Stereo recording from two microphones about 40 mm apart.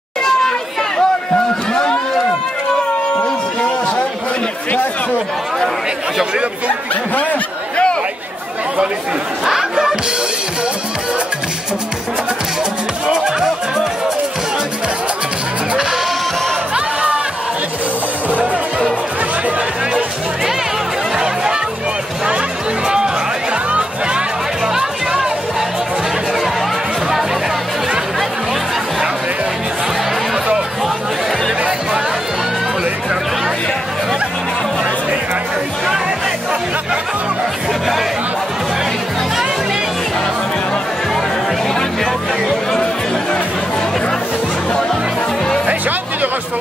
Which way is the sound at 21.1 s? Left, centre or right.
Centre.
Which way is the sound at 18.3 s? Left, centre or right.
Right.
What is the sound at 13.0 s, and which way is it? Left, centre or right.
Music, right.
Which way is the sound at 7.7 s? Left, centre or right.
Left.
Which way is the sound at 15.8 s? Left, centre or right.
Centre.